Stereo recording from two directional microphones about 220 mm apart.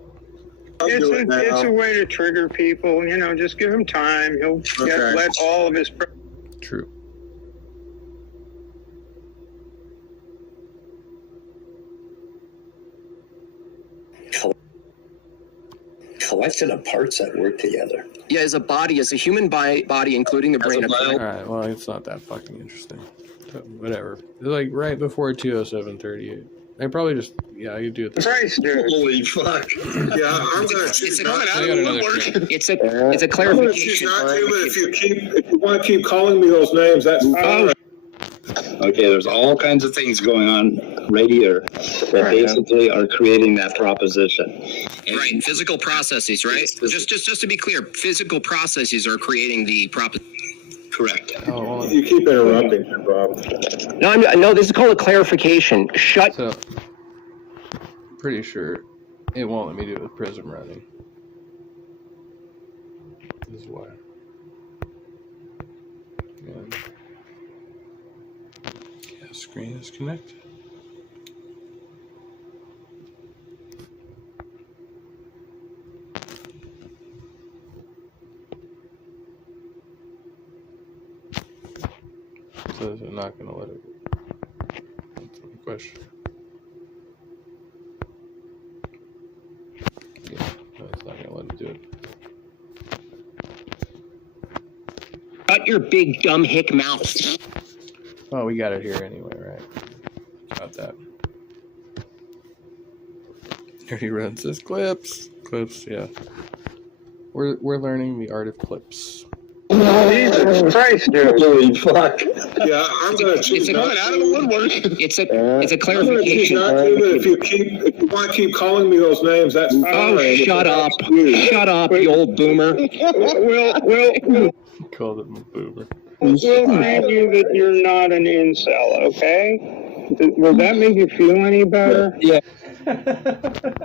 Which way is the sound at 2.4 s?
45° left (ahead or behind).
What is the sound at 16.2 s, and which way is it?
Speech, 50° left (ahead or behind).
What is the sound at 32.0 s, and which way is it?
Speech, 50° left (ahead or behind).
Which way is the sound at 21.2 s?
5° left (ahead or behind).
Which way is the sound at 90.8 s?
20° right (ahead or behind).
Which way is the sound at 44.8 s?
50° left (ahead or behind).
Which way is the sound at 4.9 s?
50° left (ahead or behind).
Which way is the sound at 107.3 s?
Centre (ahead or behind).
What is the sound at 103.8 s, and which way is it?
Speech, 5° right (ahead or behind).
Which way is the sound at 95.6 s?
45° left (ahead or behind).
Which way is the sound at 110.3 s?
45° left (ahead or behind).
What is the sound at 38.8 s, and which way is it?
Speech, 45° left (ahead or behind).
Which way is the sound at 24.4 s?
Centre (ahead or behind).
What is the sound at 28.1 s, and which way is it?
Speech, 50° left (ahead or behind).